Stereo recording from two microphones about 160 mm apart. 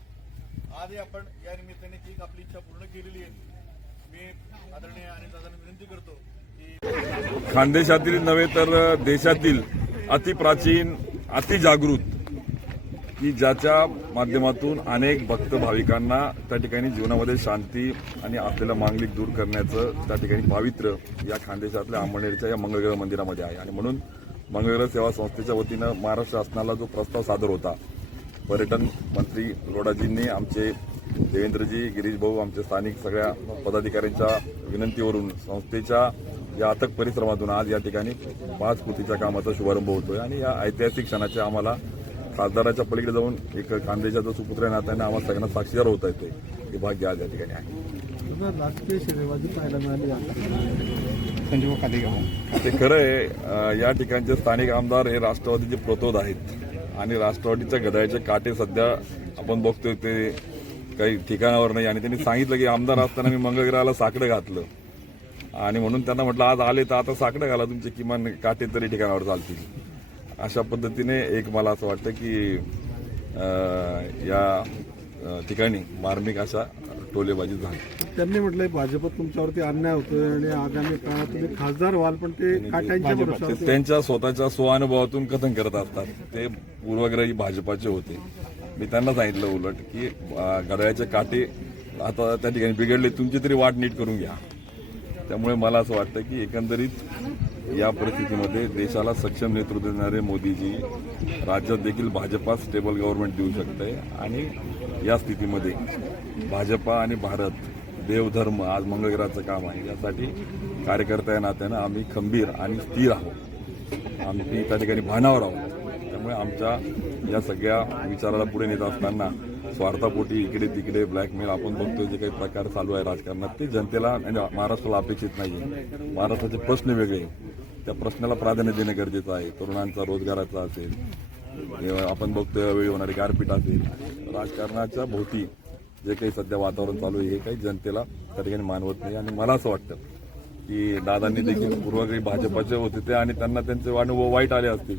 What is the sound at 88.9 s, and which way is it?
A man's voice, 25° left (ahead or behind).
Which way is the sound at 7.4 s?
15° left (ahead or behind).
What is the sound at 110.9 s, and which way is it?
Speech, 15° left (ahead or behind).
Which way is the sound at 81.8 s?
80° left.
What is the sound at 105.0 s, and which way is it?
Speech, 15° left (ahead or behind).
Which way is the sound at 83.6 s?
20° left (ahead or behind).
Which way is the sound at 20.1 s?
15° left (ahead or behind).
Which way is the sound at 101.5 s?
15° left (ahead or behind).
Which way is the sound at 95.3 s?
25° left (ahead or behind).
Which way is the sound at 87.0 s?
25° left (ahead or behind).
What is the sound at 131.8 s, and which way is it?
A man's voice, 20° left (ahead or behind).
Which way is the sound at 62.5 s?
20° left (ahead or behind).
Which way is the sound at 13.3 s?
20° left (ahead or behind).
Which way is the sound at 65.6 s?
20° left (ahead or behind).